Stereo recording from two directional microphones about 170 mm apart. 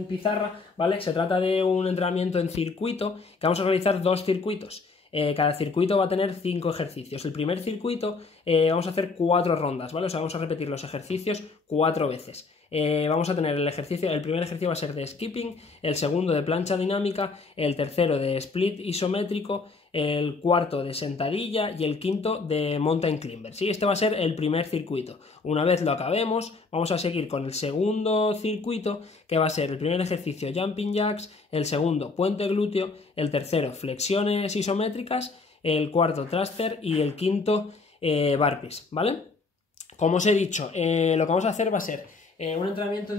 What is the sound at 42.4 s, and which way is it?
Speech, 40° left (ahead or behind).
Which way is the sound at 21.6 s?
35° left (ahead or behind).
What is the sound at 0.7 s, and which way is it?
Speech, 30° left (ahead or behind).